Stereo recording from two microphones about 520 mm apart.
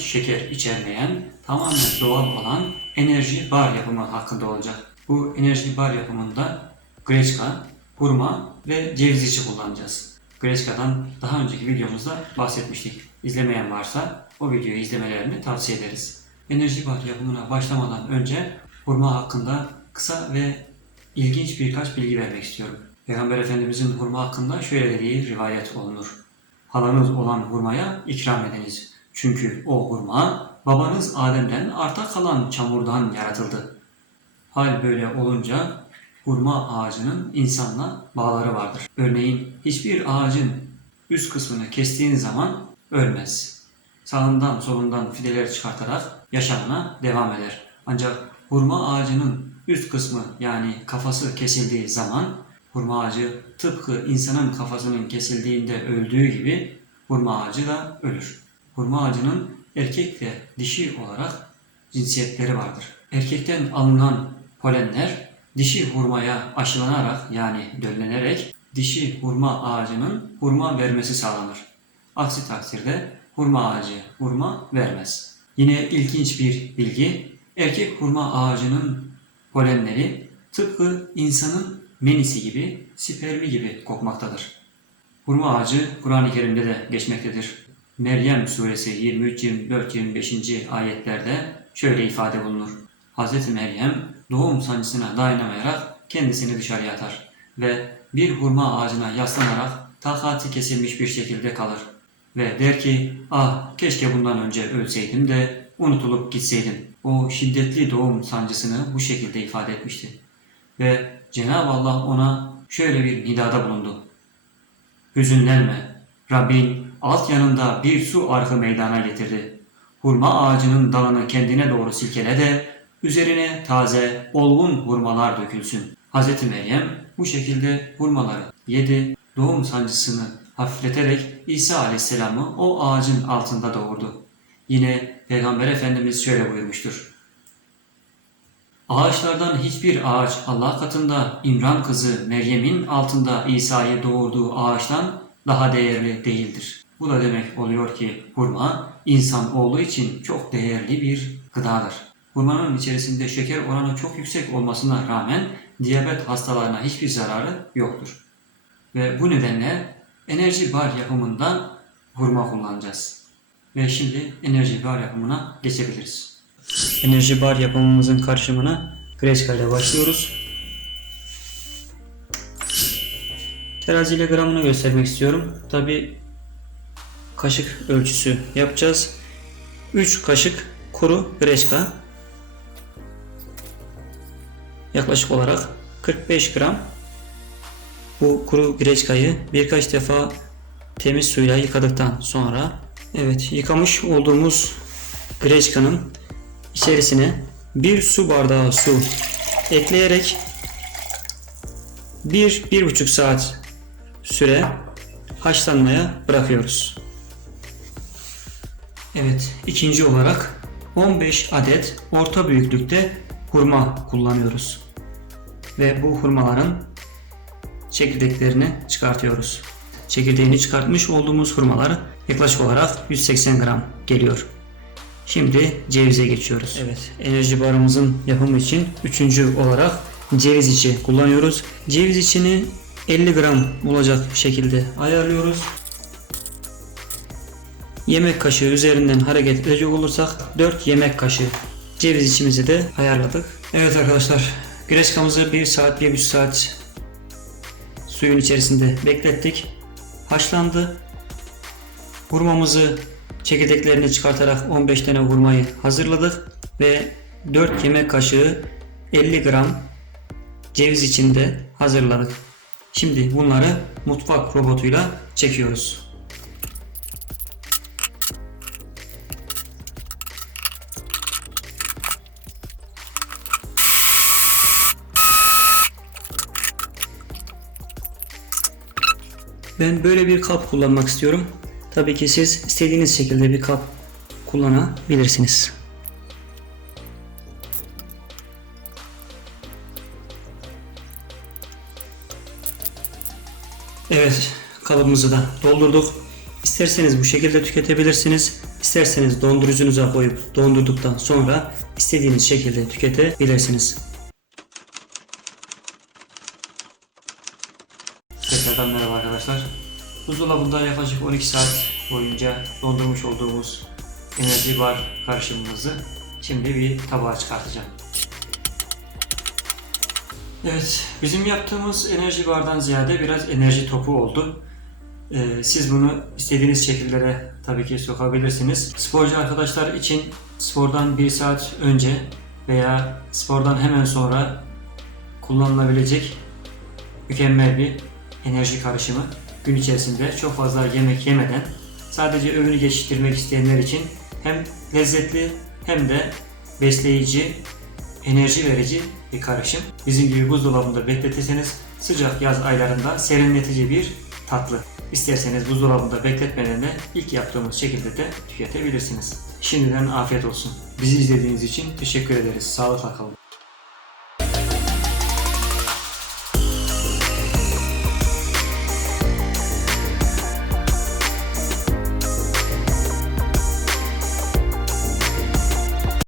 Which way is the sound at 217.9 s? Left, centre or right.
Left.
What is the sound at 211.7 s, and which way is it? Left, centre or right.
Speech, left.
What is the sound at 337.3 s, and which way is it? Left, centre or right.
Speech, left.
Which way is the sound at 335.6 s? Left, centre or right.
Left.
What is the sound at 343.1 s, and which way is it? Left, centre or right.
Speech, left.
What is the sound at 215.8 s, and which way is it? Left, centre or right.
Speech, left.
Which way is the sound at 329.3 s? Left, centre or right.
Left.